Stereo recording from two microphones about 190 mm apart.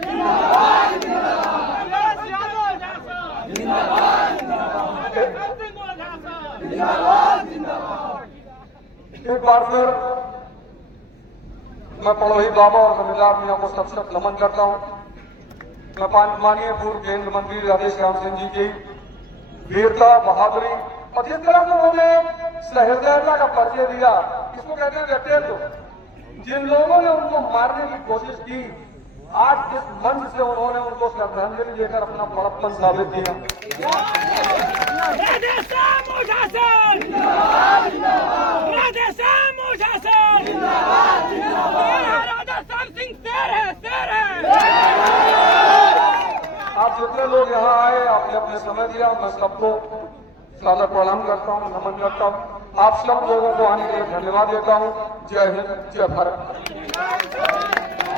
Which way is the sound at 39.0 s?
40° right (ahead or behind).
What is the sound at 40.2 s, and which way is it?
Battle cry, 35° right (ahead or behind).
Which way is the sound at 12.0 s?
20° left (ahead or behind).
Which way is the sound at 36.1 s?
35° right (ahead or behind).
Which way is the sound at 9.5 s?
20° left (ahead or behind).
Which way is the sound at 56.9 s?
40° right (ahead or behind).